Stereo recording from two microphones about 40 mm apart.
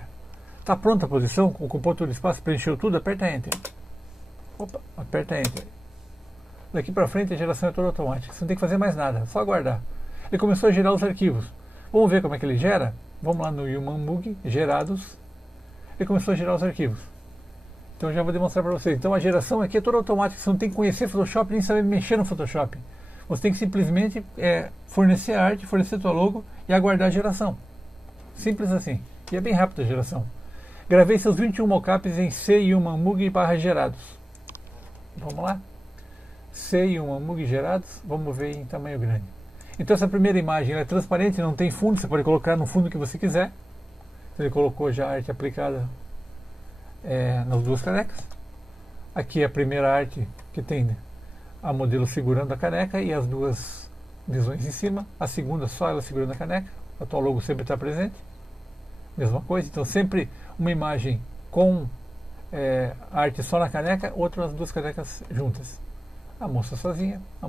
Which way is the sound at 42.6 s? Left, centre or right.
Right.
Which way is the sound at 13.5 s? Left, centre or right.
Right.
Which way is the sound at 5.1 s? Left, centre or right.
Right.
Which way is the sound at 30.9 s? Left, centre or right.
Right.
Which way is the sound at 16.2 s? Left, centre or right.
Right.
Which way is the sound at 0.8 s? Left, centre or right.
Right.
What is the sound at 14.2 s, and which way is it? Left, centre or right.
Speech, right.